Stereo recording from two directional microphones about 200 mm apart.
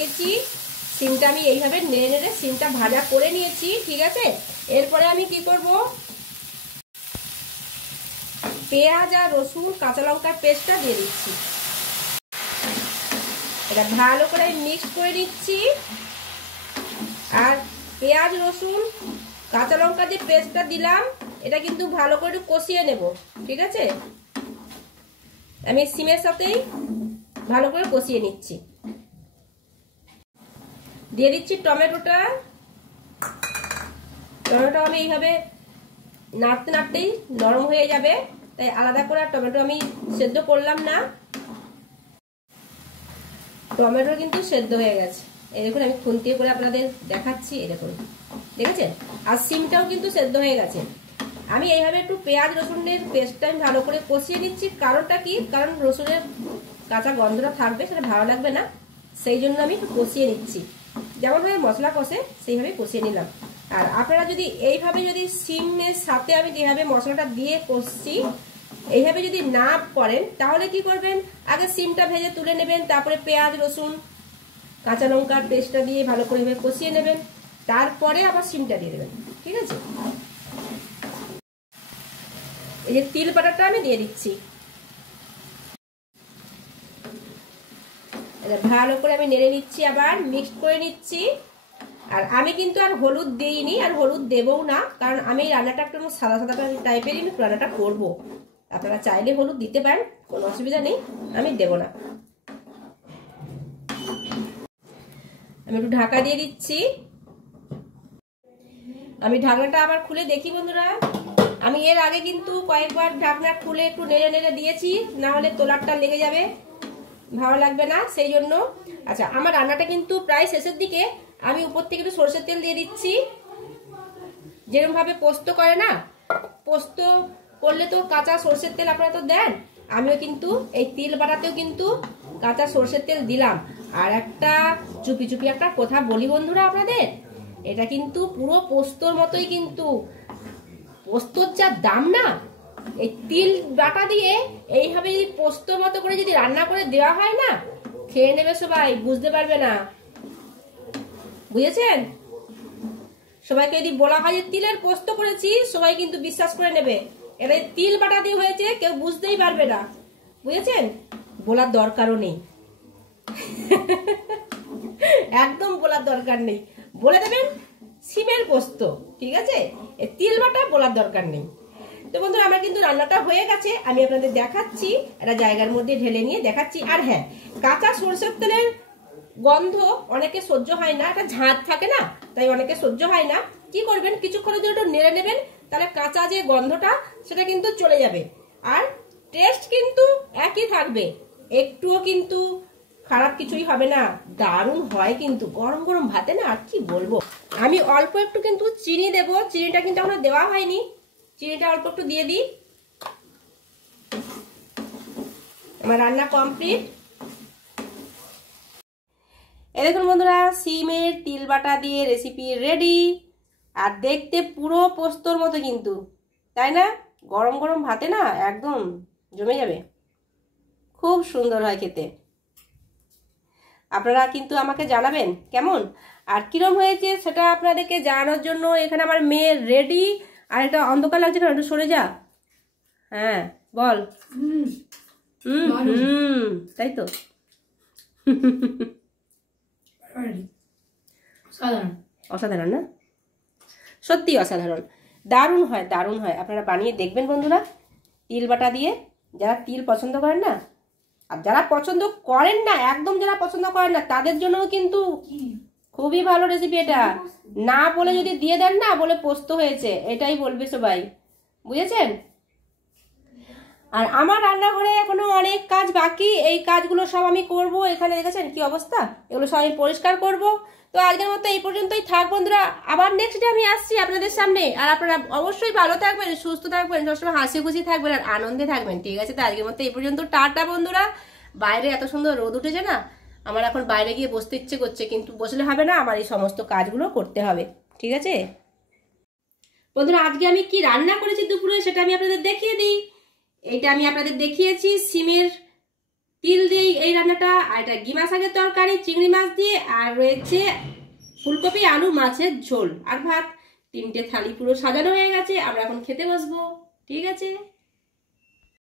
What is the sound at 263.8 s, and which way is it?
A woman's voice, 10° left (ahead or behind).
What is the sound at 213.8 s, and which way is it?
Speech, 5° left (ahead or behind).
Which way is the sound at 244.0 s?
5° left (ahead or behind).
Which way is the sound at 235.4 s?
10° left (ahead or behind).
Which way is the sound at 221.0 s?
5° left (ahead or behind).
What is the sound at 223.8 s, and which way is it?
A woman's voice, 5° left (ahead or behind).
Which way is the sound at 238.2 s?
10° left (ahead or behind).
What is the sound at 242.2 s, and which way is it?
Speech, 10° left (ahead or behind).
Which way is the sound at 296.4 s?
60° right (ahead or behind).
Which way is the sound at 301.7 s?
60° right (ahead or behind).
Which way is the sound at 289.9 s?
65° right (ahead or behind).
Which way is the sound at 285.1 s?
Centre (ahead or behind).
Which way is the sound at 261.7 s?
5° left (ahead or behind).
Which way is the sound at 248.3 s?
5° left (ahead or behind).